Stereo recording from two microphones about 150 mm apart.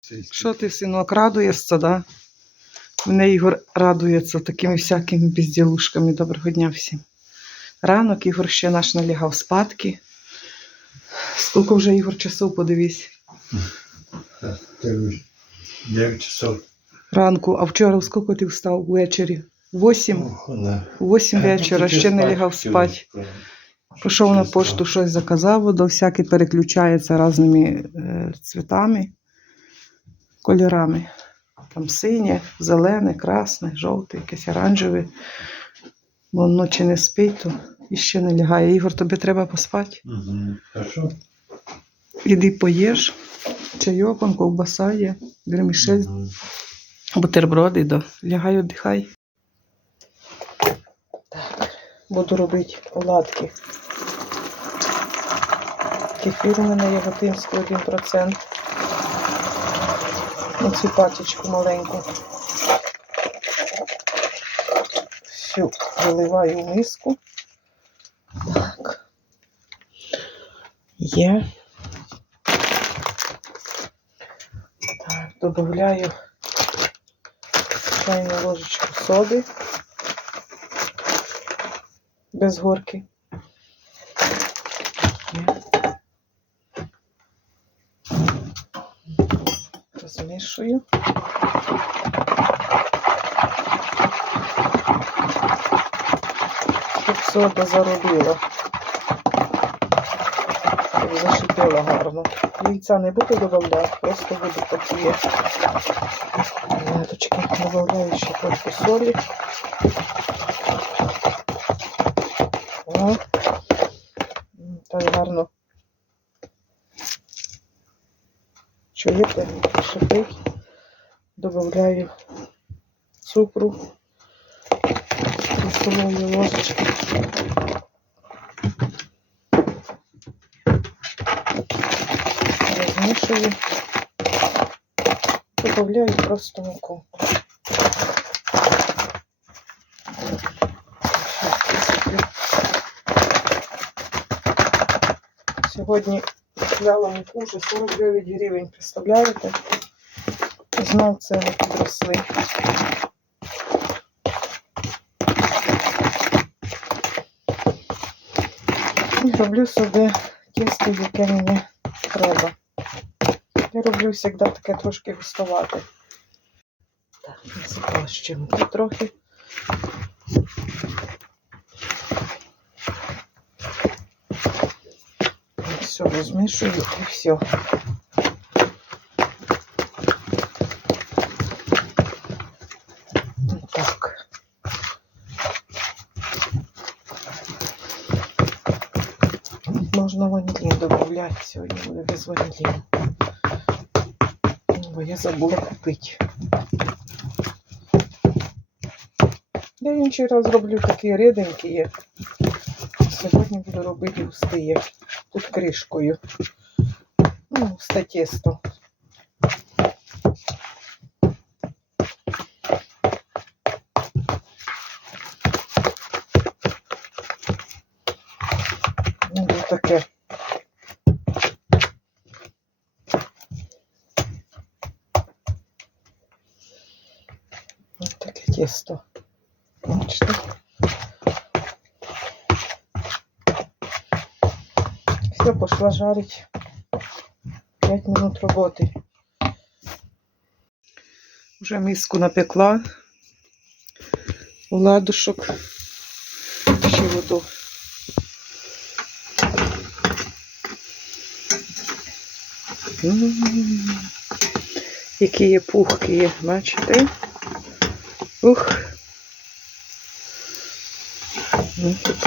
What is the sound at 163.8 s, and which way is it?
Speech, 15° left (ahead or behind).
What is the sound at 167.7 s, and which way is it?
Speech, 20° left (ahead or behind).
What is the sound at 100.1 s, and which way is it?
Rub, 15° left (ahead or behind).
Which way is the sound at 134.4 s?
20° left (ahead or behind).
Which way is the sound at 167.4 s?
10° left (ahead or behind).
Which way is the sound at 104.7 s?
25° left (ahead or behind).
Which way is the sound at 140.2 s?
15° left (ahead or behind).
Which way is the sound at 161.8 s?
5° left (ahead or behind).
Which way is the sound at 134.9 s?
5° left (ahead or behind).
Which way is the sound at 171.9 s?
20° left (ahead or behind).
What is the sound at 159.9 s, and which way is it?
Speech, 20° left (ahead or behind).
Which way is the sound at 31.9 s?
10° left (ahead or behind).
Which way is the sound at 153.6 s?
20° left (ahead or behind).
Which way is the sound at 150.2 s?
10° left (ahead or behind).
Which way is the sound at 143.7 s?
10° left (ahead or behind).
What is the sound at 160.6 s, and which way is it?
Speech, 10° left (ahead or behind).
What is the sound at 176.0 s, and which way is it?
Speech, 30° left (ahead or behind).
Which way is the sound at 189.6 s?
30° left (ahead or behind).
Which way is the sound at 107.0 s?
25° left (ahead or behind).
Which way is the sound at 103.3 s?
15° left (ahead or behind).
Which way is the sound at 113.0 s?
20° left (ahead or behind).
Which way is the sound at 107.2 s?
10° left (ahead or behind).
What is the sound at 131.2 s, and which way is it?
Scratching, 10° left (ahead or behind).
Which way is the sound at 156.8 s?
20° left (ahead or behind).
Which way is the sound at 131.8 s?
10° left (ahead or behind).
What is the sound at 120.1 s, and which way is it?
Speech, 5° left (ahead or behind).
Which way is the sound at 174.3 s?
20° left (ahead or behind).